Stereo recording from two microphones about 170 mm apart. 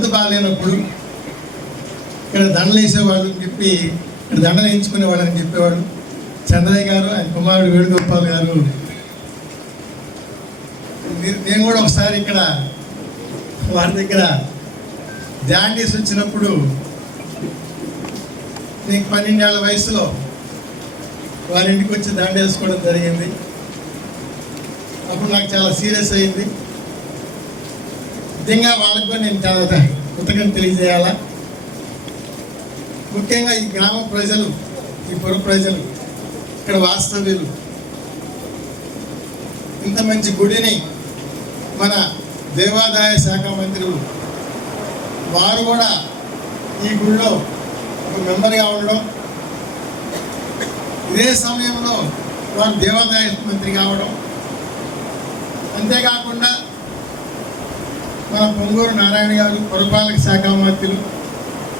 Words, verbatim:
బాగాలేనప్పుడు ఇక్కడ దండలు వేసేవాళ్ళని చెప్పి ఇక్కడ దండలు వేయించుకునే వాళ్ళని చెప్పేవాళ్ళు. చంద్రయ్య గారు ఆయన కుమారుడు వేణుగోపాల్ గారు, నేను కూడా ఒకసారి ఇక్కడ వారి దగ్గర జాండీస్ వచ్చినప్పుడు నీకు పన్నెండేళ్ల వయసులో వారి ఇంటికి వచ్చి దండ వేసుకోవడం జరిగింది. అప్పుడు నాకు చాలా సీరియస్ అయింది. నిజంగా వాళ్ళకు కూడా నేను చాలా కృతజ్ఞత తెలియజేయాలా. ముఖ్యంగా ఈ గ్రామ ప్రజలు, ఈ పుర ప్రజలు, ఇక్కడ వాస్తవ్యులు ఇంత మంచి గుడిని మన దేవాదాయ శాఖ మంత్రులు వారు కూడా ఈ గుడిలో ఒక మెంబర్గా ఉండడం, ఇదే సమయంలో వారు దేవాదాయ మంత్రి కావడం, అంతేకాకుండా మన పొంగూరు నారాయణ గారు పురపాలక శాఖ మంత్రులు,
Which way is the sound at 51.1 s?
70° right (ahead or behind).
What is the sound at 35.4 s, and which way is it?
A man's voice, 75° right (ahead or behind).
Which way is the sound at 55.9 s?
60° right (ahead or behind).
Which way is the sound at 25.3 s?
70° right (ahead or behind).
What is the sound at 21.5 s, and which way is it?
A man's voice, 70° right (ahead or behind).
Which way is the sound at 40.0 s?
70° right (ahead or behind).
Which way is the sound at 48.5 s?
70° right (ahead or behind).